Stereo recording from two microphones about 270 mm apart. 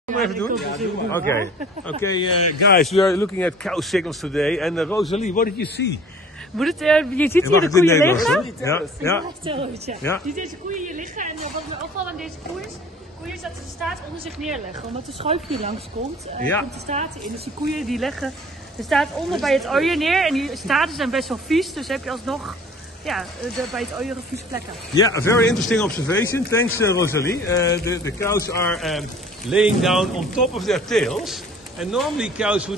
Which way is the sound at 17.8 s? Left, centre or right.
Centre.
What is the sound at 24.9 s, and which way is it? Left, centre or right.
Speech, centre.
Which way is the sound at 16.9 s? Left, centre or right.
Right.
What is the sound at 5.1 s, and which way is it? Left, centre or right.
A man's voice, left.